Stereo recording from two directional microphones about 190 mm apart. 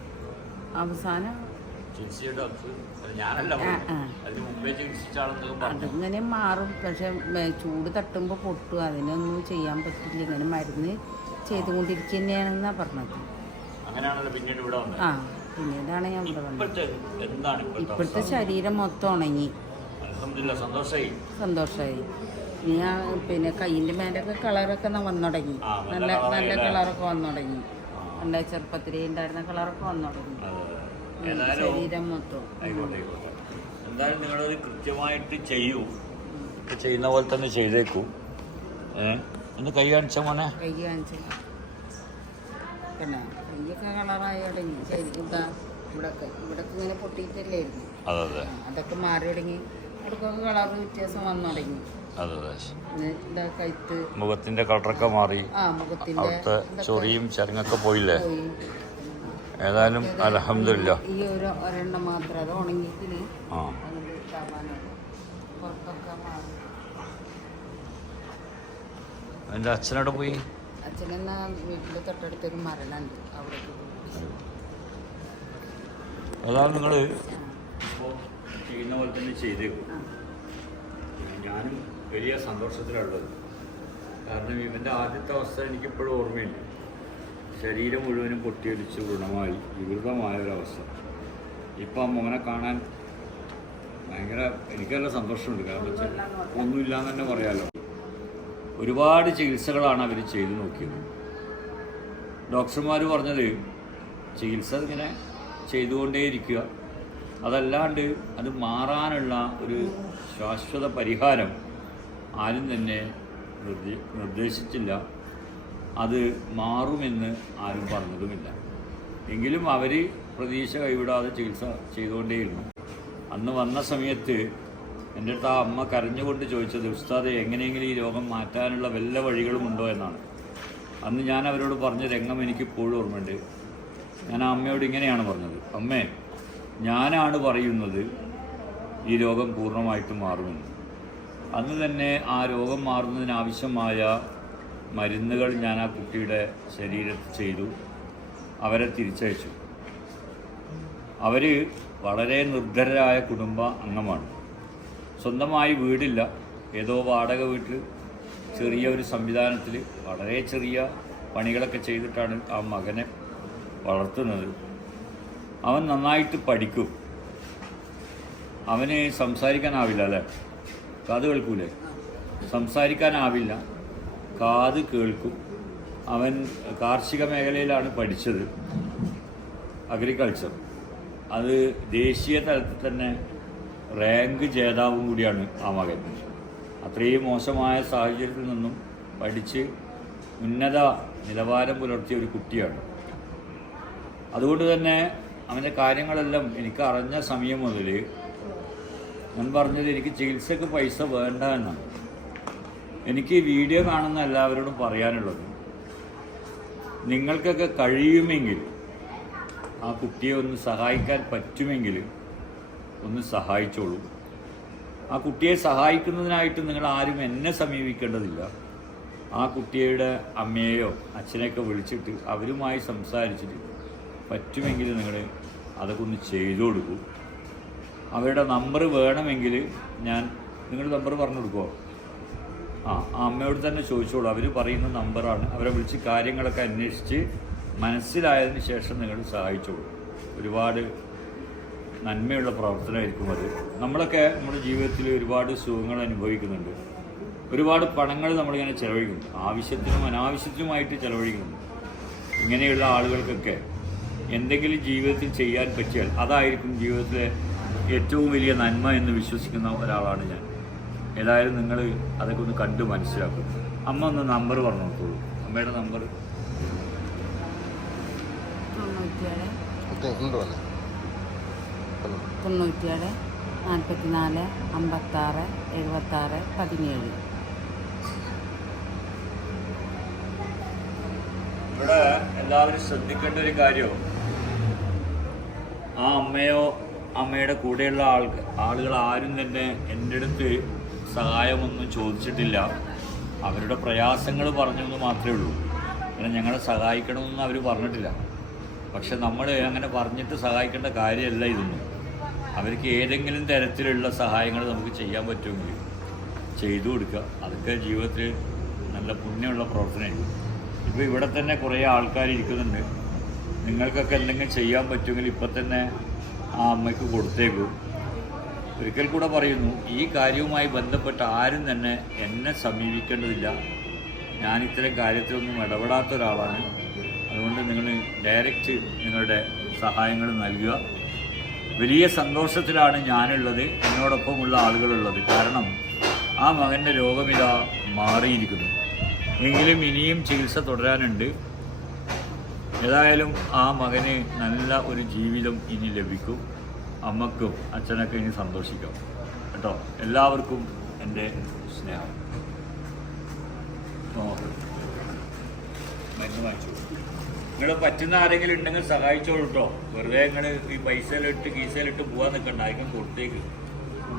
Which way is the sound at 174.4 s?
5° right (ahead or behind).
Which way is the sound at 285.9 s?
50° right (ahead or behind).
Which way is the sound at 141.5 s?
Centre (ahead or behind).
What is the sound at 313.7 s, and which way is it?
A man's voice, 15° right (ahead or behind).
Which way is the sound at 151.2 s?
5° right (ahead or behind).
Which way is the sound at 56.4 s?
20° right (ahead or behind).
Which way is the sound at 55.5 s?
30° right (ahead or behind).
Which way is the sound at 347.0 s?
10° right (ahead or behind).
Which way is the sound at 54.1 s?
10° right (ahead or behind).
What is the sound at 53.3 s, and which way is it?
Speech, 25° right (ahead or behind).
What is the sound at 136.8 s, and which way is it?
A man's voice, 5° right (ahead or behind).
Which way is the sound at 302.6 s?
10° right (ahead or behind).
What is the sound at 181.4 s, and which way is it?
A man's voice, 40° right (ahead or behind).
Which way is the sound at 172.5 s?
5° right (ahead or behind).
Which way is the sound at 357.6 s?
60° right (ahead or behind).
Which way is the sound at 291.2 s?
5° right (ahead or behind).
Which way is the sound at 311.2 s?
5° right (ahead or behind).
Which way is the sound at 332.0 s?
15° right (ahead or behind).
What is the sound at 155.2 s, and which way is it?
A man's voice, 5° right (ahead or behind).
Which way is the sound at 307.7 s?
10° right (ahead or behind).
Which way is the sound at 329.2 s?
15° right (ahead or behind).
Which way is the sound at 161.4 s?
5° right (ahead or behind).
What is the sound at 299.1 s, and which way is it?
A man's voice, 10° right (ahead or behind).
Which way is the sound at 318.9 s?
15° right (ahead or behind).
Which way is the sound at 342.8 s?
15° right (ahead or behind).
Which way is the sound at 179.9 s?
5° right (ahead or behind).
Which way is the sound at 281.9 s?
50° right (ahead or behind).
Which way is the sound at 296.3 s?
10° right (ahead or behind).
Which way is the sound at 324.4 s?
20° right (ahead or behind).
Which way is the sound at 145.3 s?
5° right (ahead or behind).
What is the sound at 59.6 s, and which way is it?
Speech, 25° right (ahead or behind).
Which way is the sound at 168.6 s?
5° right (ahead or behind).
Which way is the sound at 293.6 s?
5° right (ahead or behind).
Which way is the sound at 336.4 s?
15° right (ahead or behind).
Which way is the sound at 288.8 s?
5° right (ahead or behind).